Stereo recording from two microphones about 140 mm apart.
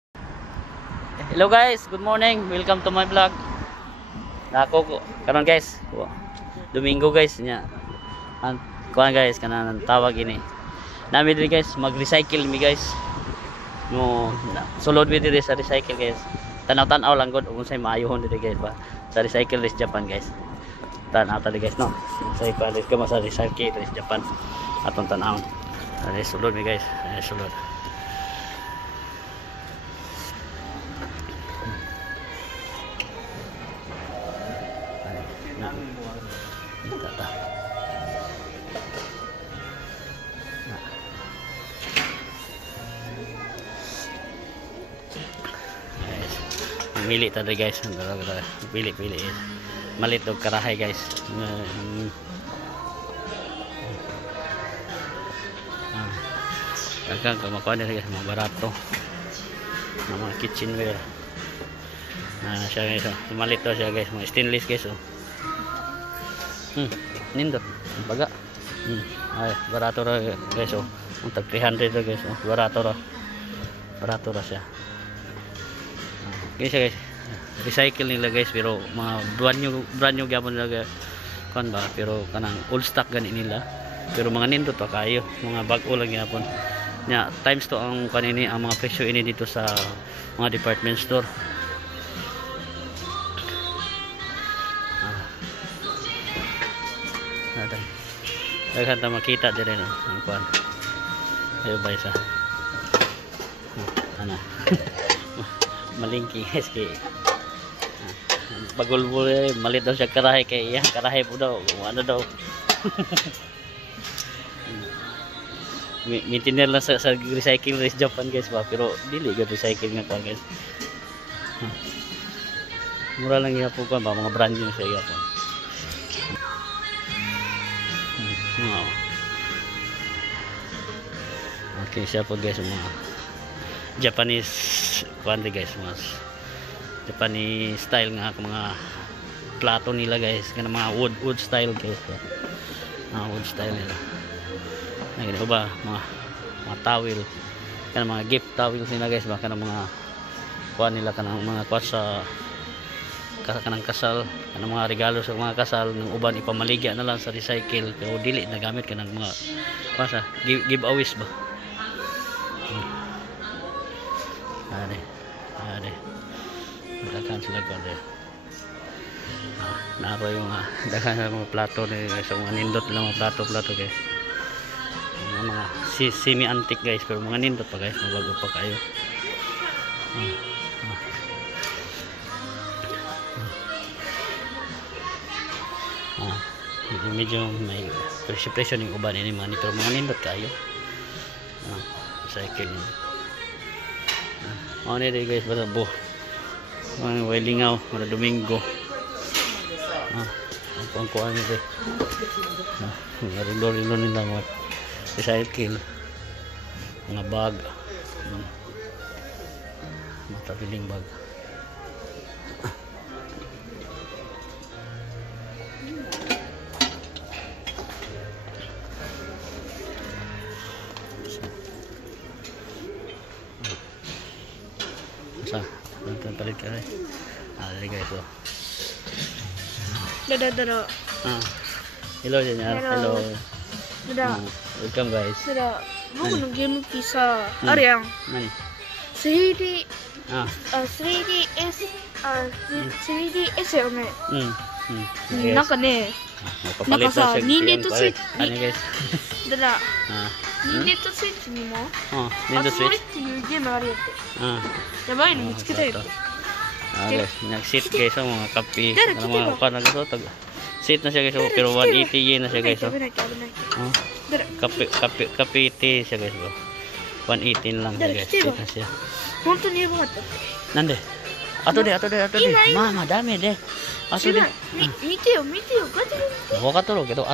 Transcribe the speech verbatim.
Hello guys, good morning. Welcome to my vlog. Nako karon guys. Domingo guys nya. An kuan guys kanan tawag ini. Nami diri guys mag-recycle mi guys. No, sulod mi diri sa recycle guys. Tanaw-tanaw lang gud unsay maayohon diri guys ba. Sa recycle sa Japan guys. Tanaw ta guys no. Say palit ka sa recycle sa Japan. Atong tanaw. Ay sulod mi guys. Ay sulod. Pili tadi guys, pilih-pilih malit tuh karahay guys. Dagang kamakuan guys, mga barato, mga kitchenware. Nah siya guys, malit tuh siya guys, mga stainless guys. Oh. Hmm, nindot, baga. Hmm, ay barato ra guys. Oh, untuk three hundred guys. Oh, barato ra, barato ra siya. Guys guys, recycle nila guys pero mga brand new brand new gyapon nila kan ba pero kanang old stock gani nila pero mga nindot to kayo mga bag-o lang gyapon nya times to ang kanini ang mga presyo ini dito sa mga department store. Ah. Natay. Daghan ta makita dire no ang kuan. Ayo ba isa. Ana. Malingki guys kay bagol-bol malit daw siya karahay kay iya karahay po daw ano daw maintain lang sa, sa recycling sa Japan guys ba pero dili gud recycling na kuan guys mura lang gyapon kuan ba mga brand new sa gyapon wow. Okay siya po guys mga Japanese kuan guys mas Japanese style nga mga plato nila guys kana mga wood wood style guys ah wood style nila ay ba mga mga towel kana mga gift towels nila guys ba kana mga kuan nila kana mga kuan sa kanang kasal kana mga regalo sa mga kasal ng uban ipamaligya na lang sa recycle pero dili na gamit kanang mga kuan sa give, giveaways ba. Hmm. Ada, ada, daghan sila ko ada. Naro yung uh, daghan sa mga plato ni sa mga nindot lang mga plato plato guys. Mga mga si, semi antique guys pero mga nindot pa guys, mabago pa kayo. Ah, ah. Ah, ah. Medyo may presyo-presyo ng uban ini mga pero mga nindot kayo. Ah, cycle niya. Oh ni deh guys pada buh, ang wilingaw pada Domingo. Ah, ang kuan ni deh. Ah, rilo-rilo nila mga recycle, mga bag, mata piling bag. Sa nonton palit ka rin ah dari guys oh dadah dadah ah hello Janyar hello dadah ah, welcome guys dadah mau nungguin bisa Ariang nani three D ah uh, three D S uh, three D Sよねうんなんかねなんかさニンテンドスイッチにだからニンテンドスイッチにもあそれっていうゲームあるやってやばいの見つけたよah guys nag-sit guys sa mga kape ano mga pa nagso tag sit na siya guys pero one eighty yen na siya guys oh kape kape kape tea siya guys one eighteen lang siya guys sit na siya honto ni ba ata nande ato de ato de ato de ma madami de ato de mite yo mite yo gati wakato ro kedo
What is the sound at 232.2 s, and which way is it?
Speech, 15° right (ahead or behind).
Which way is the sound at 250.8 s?
60° left (ahead or behind).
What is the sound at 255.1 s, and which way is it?
Speech, 35° left (ahead or behind).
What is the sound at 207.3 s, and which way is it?
Speech, 5° right (ahead or behind).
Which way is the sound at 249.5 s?
45° left (ahead or behind).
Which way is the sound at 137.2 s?
5° left (ahead or behind).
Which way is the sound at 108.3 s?
15° left (ahead or behind).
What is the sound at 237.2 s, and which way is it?
Speech, 30° left (ahead or behind).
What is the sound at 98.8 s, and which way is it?
Speech, 5° left (ahead or behind).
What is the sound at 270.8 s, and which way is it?
Speech, 10° left (ahead or behind).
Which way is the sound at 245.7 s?
50° left (ahead or behind).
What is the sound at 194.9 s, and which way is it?
Speech, 20° left (ahead or behind).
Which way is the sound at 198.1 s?
5° left (ahead or behind).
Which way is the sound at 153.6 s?
10° left (ahead or behind).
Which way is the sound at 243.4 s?
35° left (ahead or behind).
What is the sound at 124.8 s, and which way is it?
Speech, 60° left (ahead or behind).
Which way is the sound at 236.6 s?
40° left (ahead or behind).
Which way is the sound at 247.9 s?
15° right (ahead or behind).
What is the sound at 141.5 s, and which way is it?
Speech, 35° left (ahead or behind).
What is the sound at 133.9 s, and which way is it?
Speech, centre (ahead or behind).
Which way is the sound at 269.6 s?
75° left (ahead or behind).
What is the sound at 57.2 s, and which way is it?
Speech, 5° left (ahead or behind).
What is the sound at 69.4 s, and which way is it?
Speech, 15° left (ahead or behind).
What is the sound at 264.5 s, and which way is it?
Speech, 5° left (ahead or behind).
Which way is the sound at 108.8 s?
10° right (ahead or behind).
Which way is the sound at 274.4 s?
80° left.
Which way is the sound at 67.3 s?
15° left (ahead or behind).